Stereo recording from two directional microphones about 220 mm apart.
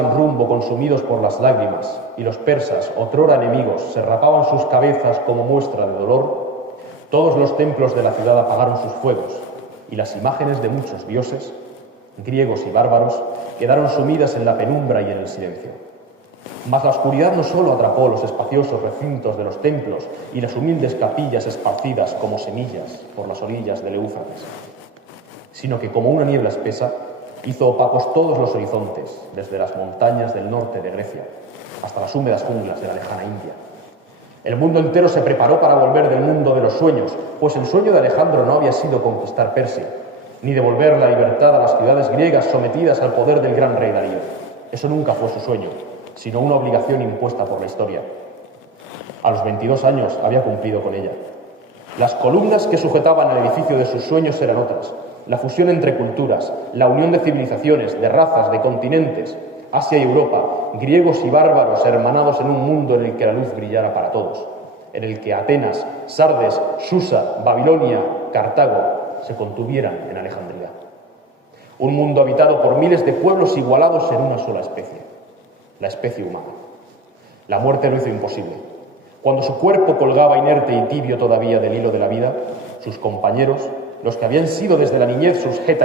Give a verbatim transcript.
rumbo consumidos por las lágrimas y los persas, otrora enemigos, se rapaban sus cabezas como muestra de dolor, todos los templos de la ciudad apagaron sus fuegos y las imágenes de muchos dioses, griegos y bárbaros, quedaron sumidas en la penumbra y en el silencio. Mas la oscuridad no solo atrapó los espaciosos recintos de los templos y las humildes capillas esparcidas como semillas por las orillas del Éufrates, sino que como una niebla espesa hizo opacos todos los horizontes, desde las montañas del norte de Grecia hasta las húmedas junglas de la lejana India. El mundo entero se preparó para volver del mundo de los sueños, pues el sueño de Alejandro no había sido conquistar Persia, ni devolver la libertad a las ciudades griegas sometidas al poder del gran rey Darío. Eso nunca fue su sueño, sino una obligación impuesta por la historia. A los veintidós años había cumplido con ella. Las columnas que sujetaban el edificio de sus sueños eran otras: la fusión entre culturas, la unión de civilizaciones, de razas, de continentes, Asia y Europa, griegos y bárbaros hermanados en un mundo en el que la luz brillara para todos, en el que Atenas, Sardes, Susa, Babilonia, Cartago se contuvieran en Alejandría. Un mundo habitado por miles de pueblos igualados en una sola especie, la especie humana. La muerte lo hizo imposible. Cuando su cuerpo colgaba inerte y tibio todavía del hilo de la vida, sus compañeros, los que habían sido desde la niñez sus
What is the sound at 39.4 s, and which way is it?
Speech, 45° right (ahead or behind).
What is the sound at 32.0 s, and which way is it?
Speech, 45° right (ahead or behind).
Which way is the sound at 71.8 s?
45° right (ahead or behind).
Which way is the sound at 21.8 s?
40° right (ahead or behind).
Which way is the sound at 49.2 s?
40° right (ahead or behind).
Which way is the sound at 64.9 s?
45° right (ahead or behind).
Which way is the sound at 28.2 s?
45° right (ahead or behind).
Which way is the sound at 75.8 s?
45° right (ahead or behind).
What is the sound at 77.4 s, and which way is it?
A man's voice, 40° right (ahead or behind).